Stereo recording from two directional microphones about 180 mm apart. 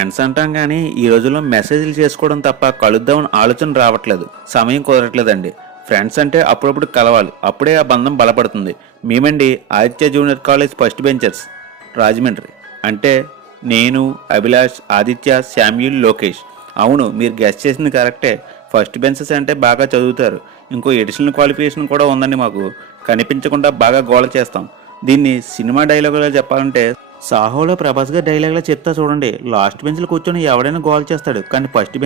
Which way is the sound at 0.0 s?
40° right (ahead or behind).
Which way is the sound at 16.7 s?
40° right (ahead or behind).